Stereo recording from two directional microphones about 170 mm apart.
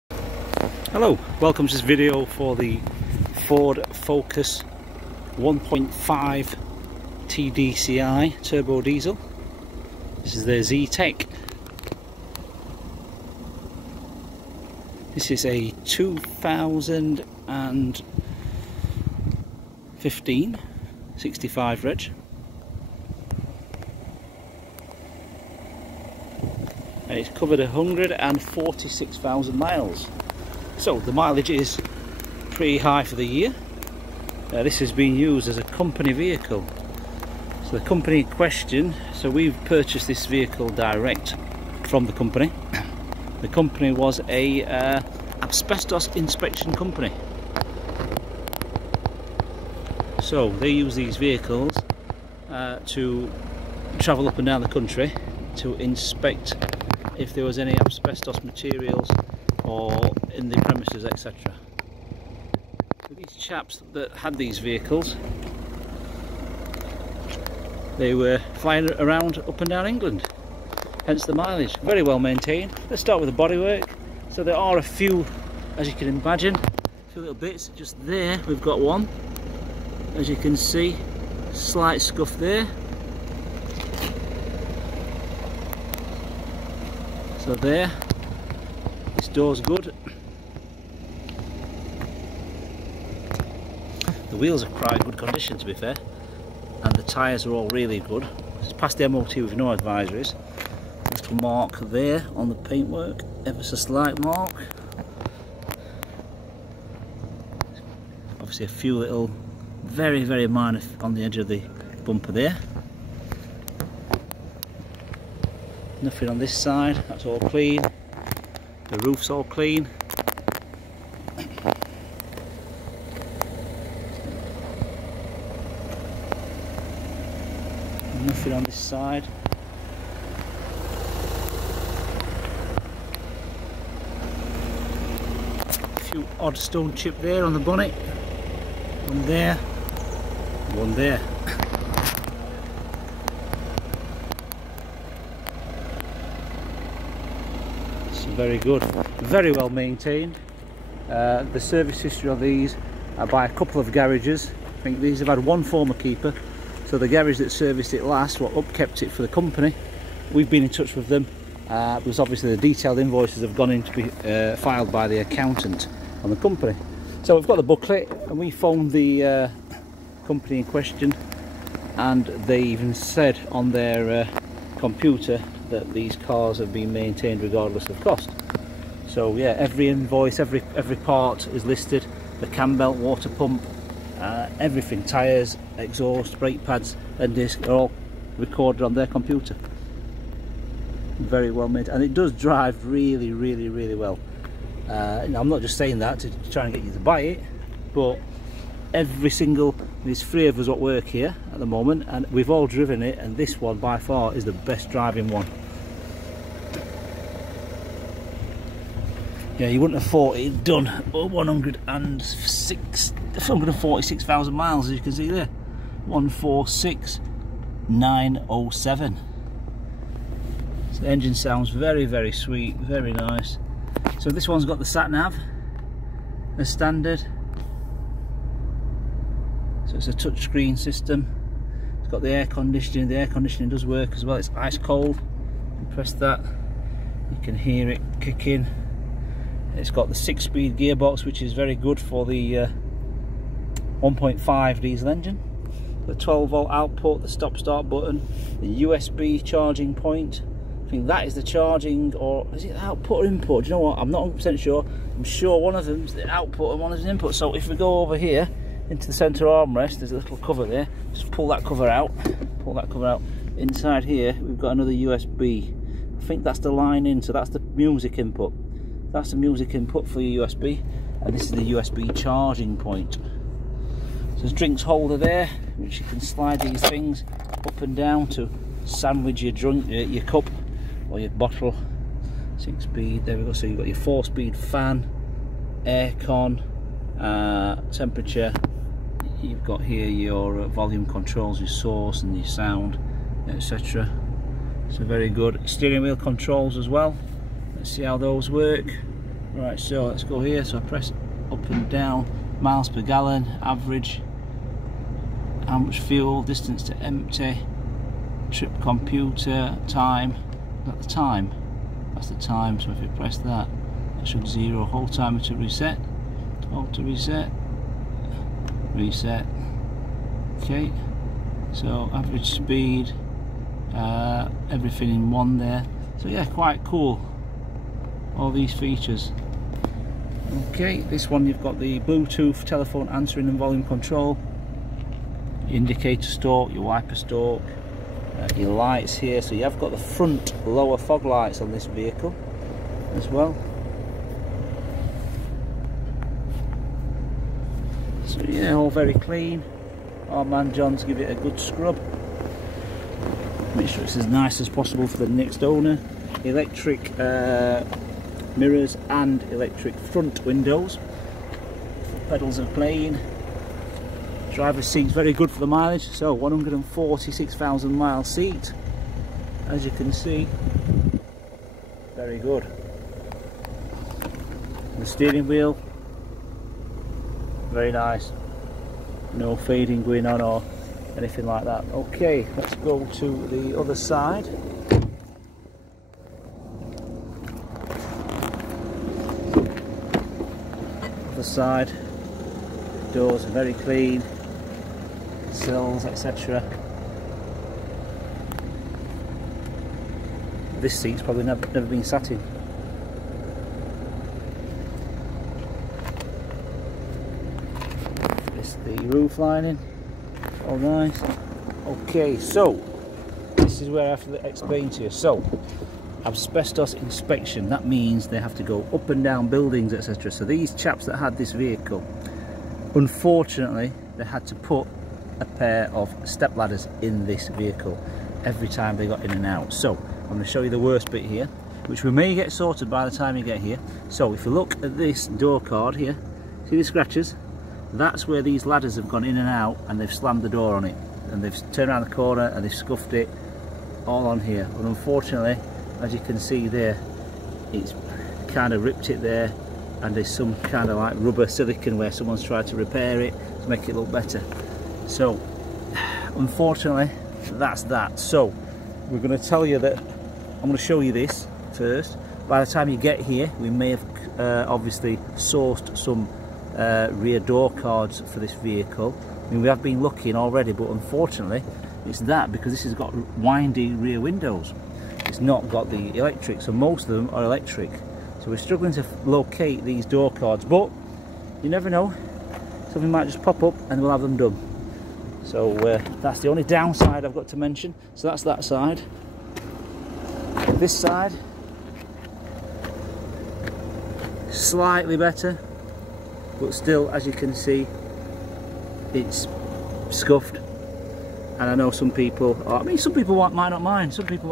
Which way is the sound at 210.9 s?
15° right (ahead or behind).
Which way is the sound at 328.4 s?
25° right (ahead or behind).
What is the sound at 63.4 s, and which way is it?
Speech, centre (ahead or behind).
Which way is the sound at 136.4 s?
Centre (ahead or behind).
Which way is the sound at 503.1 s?
25° right (ahead or behind).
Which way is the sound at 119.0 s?
5° right (ahead or behind).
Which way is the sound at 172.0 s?
Centre (ahead or behind).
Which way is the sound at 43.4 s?
5° right (ahead or behind).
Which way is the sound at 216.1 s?
10° right (ahead or behind).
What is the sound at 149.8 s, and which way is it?
Speech, 15° right (ahead or behind).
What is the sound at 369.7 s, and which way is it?
Speech, 20° right (ahead or behind).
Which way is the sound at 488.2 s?
30° right (ahead or behind).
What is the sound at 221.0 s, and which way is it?
Speech, 10° right (ahead or behind).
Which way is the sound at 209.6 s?
5° right (ahead or behind).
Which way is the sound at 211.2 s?
Centre (ahead or behind).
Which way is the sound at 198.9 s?
10° right (ahead or behind).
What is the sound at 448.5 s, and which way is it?
Speech, 10° right (ahead or behind).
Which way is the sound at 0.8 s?
5° right (ahead or behind).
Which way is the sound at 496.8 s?
15° right (ahead or behind).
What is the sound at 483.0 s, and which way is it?
Speech, 10° right (ahead or behind).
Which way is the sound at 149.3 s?
5° right (ahead or behind).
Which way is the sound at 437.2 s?
10° right (ahead or behind).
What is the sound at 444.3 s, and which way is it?
Speech, 20° right (ahead or behind).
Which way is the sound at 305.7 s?
30° right (ahead or behind).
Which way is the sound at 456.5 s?
20° right (ahead or behind).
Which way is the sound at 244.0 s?
15° right (ahead or behind).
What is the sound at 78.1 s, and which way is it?
Speech, 5° right (ahead or behind).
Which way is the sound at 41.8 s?
Centre (ahead or behind).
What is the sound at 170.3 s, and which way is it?
Speech, 10° left (ahead or behind).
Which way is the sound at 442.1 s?
15° right (ahead or behind).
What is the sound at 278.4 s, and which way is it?
Speech, 5° left (ahead or behind).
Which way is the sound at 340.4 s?
20° left (ahead or behind).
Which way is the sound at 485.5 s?
5° right (ahead or behind).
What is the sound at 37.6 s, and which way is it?
Speech, centre (ahead or behind).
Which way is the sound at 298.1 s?
5° right (ahead or behind).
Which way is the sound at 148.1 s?
Centre (ahead or behind).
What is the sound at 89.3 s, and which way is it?
Speech, 5° left (ahead or behind).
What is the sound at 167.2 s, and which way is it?
Speech, 25° left (ahead or behind).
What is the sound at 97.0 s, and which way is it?
Speech, 5° left (ahead or behind).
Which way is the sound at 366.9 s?
20° right (ahead or behind).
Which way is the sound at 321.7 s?
30° right (ahead or behind).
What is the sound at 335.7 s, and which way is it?
Speech, centre (ahead or behind).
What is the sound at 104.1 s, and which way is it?
Speech, 15° left (ahead or behind).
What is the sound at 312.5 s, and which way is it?
Speech, 25° right (ahead or behind).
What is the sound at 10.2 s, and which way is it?
Speech, 5° right (ahead or behind).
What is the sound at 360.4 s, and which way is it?
Speech, 20° right (ahead or behind).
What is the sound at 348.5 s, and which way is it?
Speech, 20° right (ahead or behind).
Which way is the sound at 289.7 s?
5° left (ahead or behind).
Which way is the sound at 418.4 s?
15° right (ahead or behind).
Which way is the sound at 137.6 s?
Centre (ahead or behind).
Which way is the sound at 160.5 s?
30° right (ahead or behind).